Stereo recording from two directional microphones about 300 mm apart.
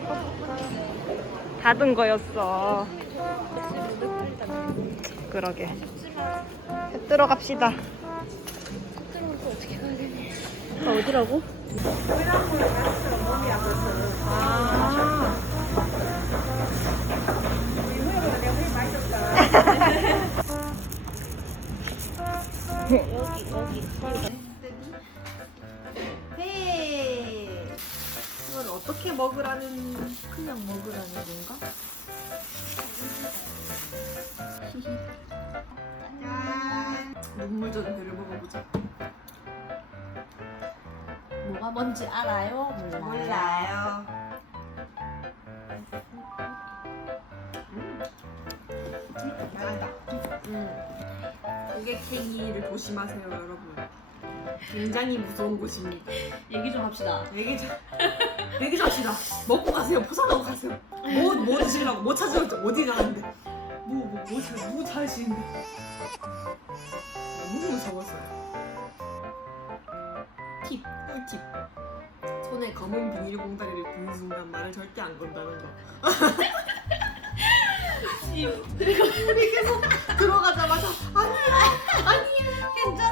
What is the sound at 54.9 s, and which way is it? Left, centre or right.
Speech, centre.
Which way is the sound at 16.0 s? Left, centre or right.
Right.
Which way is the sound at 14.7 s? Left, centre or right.
Right.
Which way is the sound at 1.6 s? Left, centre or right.
Centre.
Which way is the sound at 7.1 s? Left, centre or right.
Centre.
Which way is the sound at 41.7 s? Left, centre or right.
Centre.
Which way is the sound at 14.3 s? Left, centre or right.
Centre.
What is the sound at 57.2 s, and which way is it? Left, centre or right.
Speech, centre.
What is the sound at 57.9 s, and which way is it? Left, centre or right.
Music, left.